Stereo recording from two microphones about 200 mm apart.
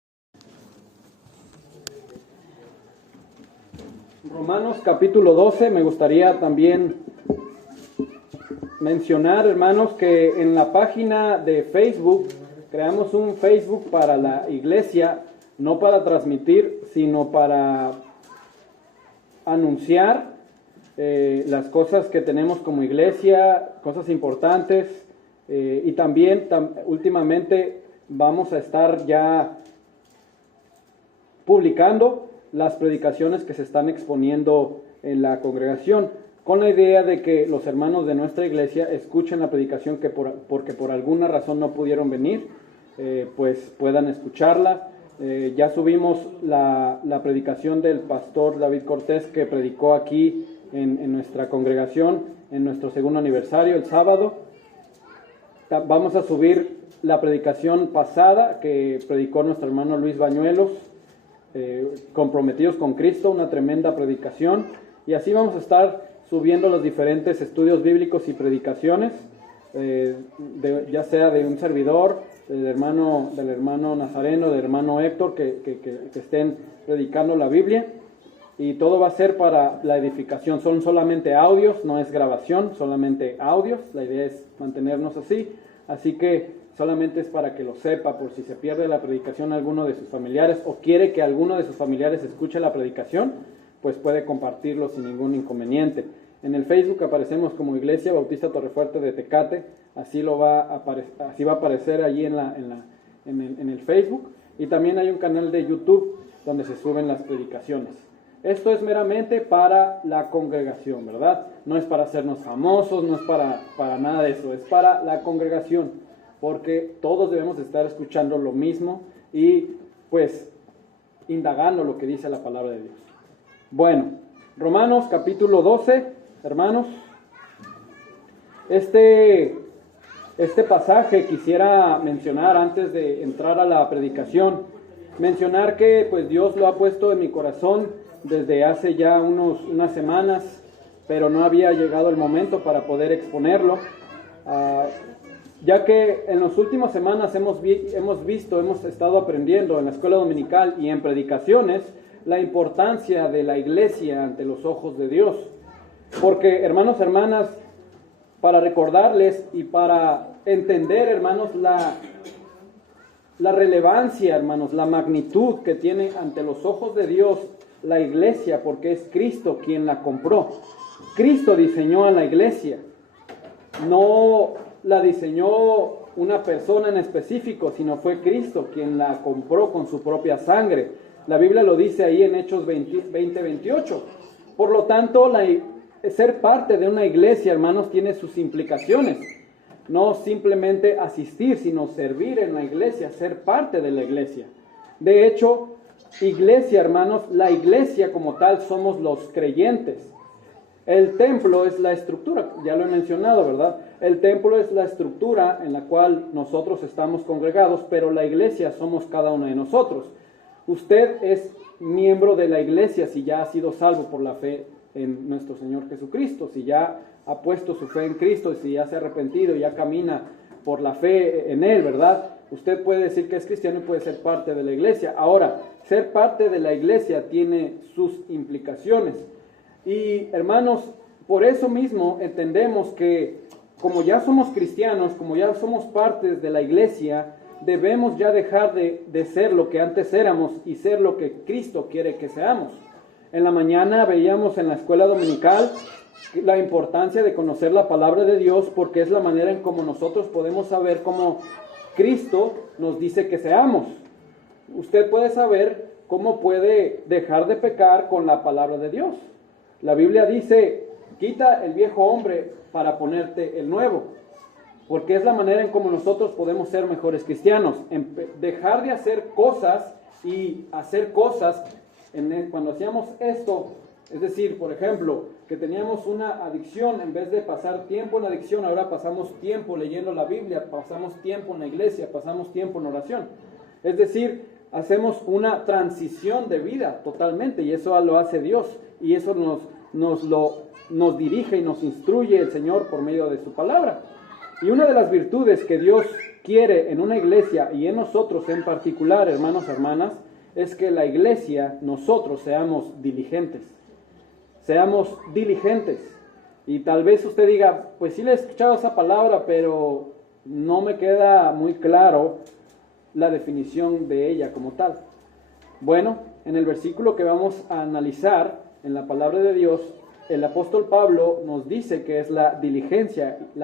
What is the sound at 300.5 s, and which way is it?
Speech, 35° left (ahead or behind).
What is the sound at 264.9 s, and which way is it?
Speech, 35° left (ahead or behind).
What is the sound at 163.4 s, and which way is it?
Speech, 40° left (ahead or behind).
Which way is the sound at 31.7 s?
35° left (ahead or behind).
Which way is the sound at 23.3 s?
35° left (ahead or behind).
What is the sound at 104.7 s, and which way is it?
Speech, 35° left (ahead or behind).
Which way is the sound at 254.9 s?
35° left (ahead or behind).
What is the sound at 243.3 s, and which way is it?
A man's voice, 30° left (ahead or behind).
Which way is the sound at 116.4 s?
35° left (ahead or behind).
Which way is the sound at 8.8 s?
30° left (ahead or behind).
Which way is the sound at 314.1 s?
45° left (ahead or behind).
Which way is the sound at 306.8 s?
35° left (ahead or behind).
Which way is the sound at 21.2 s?
35° left (ahead or behind).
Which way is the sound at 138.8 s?
35° left (ahead or behind).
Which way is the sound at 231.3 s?
30° left (ahead or behind).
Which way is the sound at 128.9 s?
30° left (ahead or behind).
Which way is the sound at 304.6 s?
35° left (ahead or behind).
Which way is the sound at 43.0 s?
30° left (ahead or behind).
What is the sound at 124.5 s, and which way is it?
A man's voice, 35° left (ahead or behind).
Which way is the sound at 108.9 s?
45° left (ahead or behind).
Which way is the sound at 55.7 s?
35° left (ahead or behind).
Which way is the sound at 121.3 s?
35° left (ahead or behind).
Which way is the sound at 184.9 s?
30° left (ahead or behind).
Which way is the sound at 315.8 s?
35° left (ahead or behind).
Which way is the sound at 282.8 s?
35° left (ahead or behind).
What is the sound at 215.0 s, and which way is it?
Speech, 40° left (ahead or behind).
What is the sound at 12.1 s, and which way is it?
Speech, 20° left (ahead or behind).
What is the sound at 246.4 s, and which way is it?
A man's voice, 35° left (ahead or behind).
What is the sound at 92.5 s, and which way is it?
Speech, 35° left (ahead or behind).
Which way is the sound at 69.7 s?
35° left (ahead or behind).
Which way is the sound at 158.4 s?
35° left (ahead or behind).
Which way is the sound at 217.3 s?
30° left (ahead or behind).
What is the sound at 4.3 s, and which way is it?
Speech, 35° left (ahead or behind).